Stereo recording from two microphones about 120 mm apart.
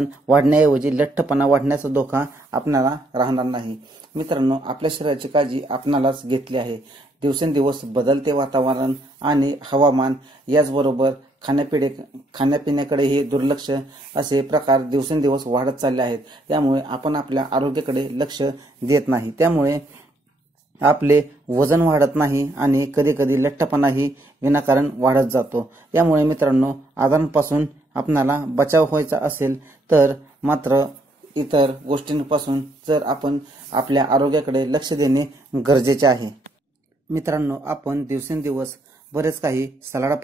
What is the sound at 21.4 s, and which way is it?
Speech, 25° right (ahead or behind).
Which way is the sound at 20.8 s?
15° right (ahead or behind).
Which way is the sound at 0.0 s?
10° right (ahead or behind).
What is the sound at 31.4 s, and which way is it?
Speech, 45° right (ahead or behind).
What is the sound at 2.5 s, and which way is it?
Speech, 30° right (ahead or behind).